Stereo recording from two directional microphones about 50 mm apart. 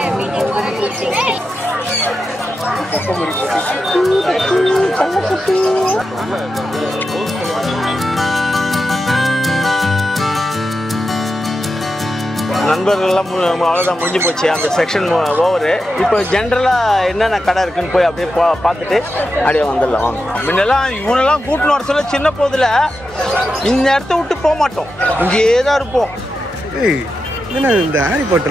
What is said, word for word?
நண்பர்கள்லாம் அவ்வளோதான் முடிஞ்சு போச்சு அந்த செக்ஷன் ஓவரு. இப்போ ஜென்ரலாக என்னென்ன கடை இருக்குன்னு போய் அப்படியே பா பார்த்துட்டு அப்படியே வந்துடலாம் வாங்க. முன்னெல்லாம் இவனெல்லாம் கூட்டின்னு வர சொல்ல சின்ன போதில் இந்த இடத்த விட்டு போக மாட்டோம், இங்கேயே தான் இருப்போம். என்ன இந்த ஹாரி பாட்டர்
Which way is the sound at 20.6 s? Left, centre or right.
Centre.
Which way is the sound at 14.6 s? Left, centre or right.
Centre.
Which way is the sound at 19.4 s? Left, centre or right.
Left.